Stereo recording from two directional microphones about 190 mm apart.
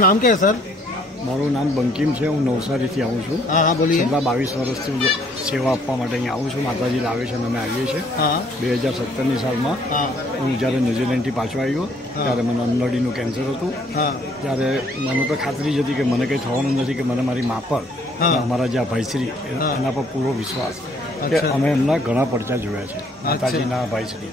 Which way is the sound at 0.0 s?
50° left (ahead or behind).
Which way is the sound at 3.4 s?
45° left (ahead or behind).